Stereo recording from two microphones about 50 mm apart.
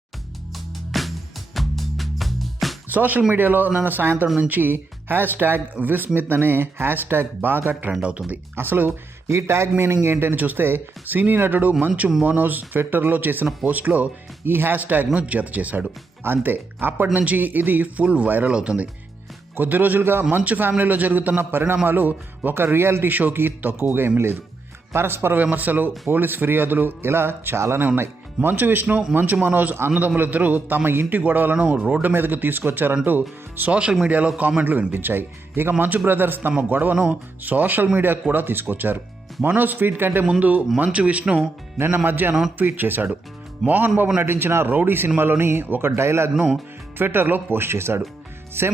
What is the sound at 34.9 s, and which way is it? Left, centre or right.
A man's voice, right.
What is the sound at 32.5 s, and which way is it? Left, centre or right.
A man's voice, right.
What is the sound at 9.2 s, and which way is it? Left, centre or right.
A man's voice, right.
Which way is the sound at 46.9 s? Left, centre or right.
Right.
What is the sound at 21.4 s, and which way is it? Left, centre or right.
A man's voice, right.